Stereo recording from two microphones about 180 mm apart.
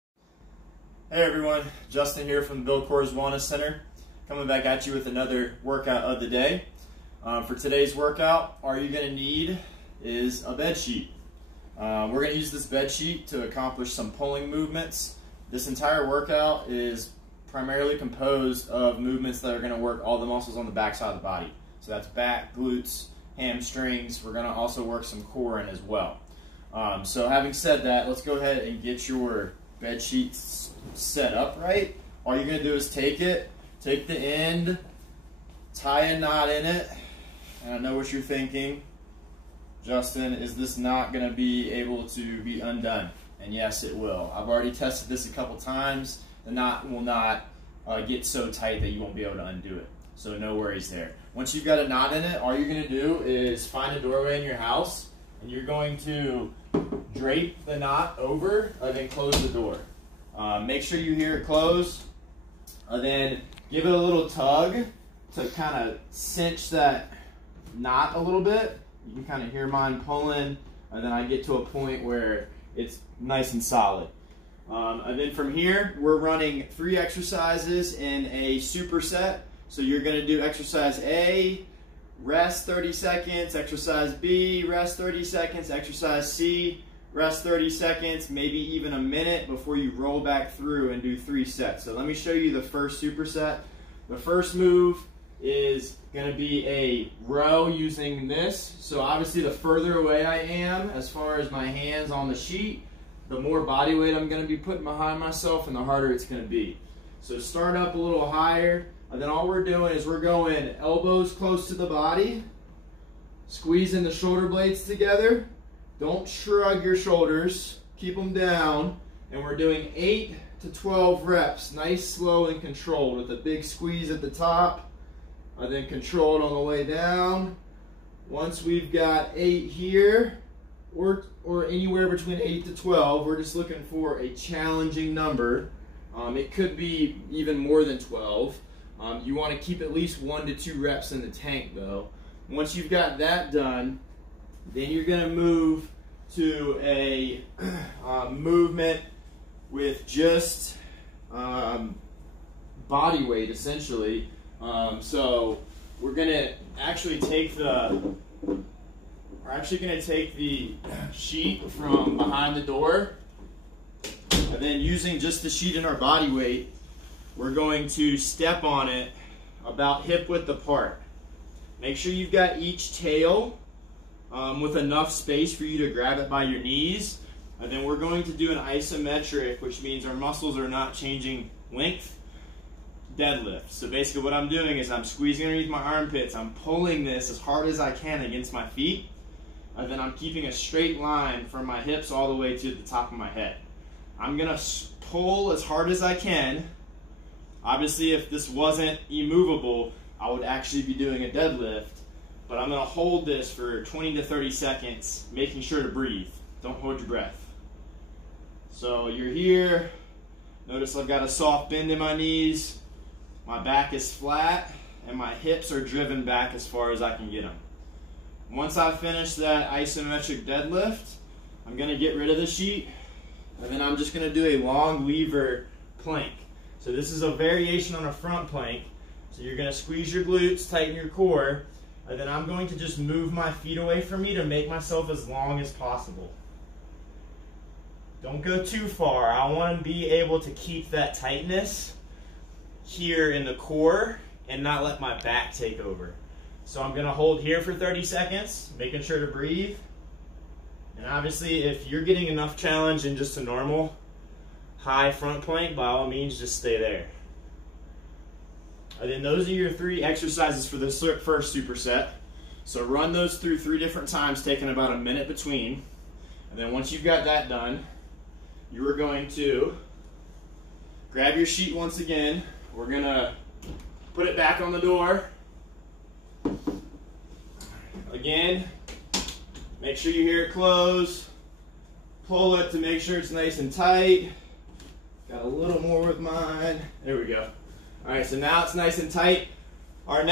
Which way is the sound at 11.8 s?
15° right (ahead or behind).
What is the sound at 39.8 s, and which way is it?
Speech, 15° right (ahead or behind).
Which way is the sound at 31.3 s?
15° right (ahead or behind).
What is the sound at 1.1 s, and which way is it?
Speech, 20° right (ahead or behind).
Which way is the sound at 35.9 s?
15° right (ahead or behind).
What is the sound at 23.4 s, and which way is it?
Speech, 20° right (ahead or behind).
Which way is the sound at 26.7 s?
20° right (ahead or behind).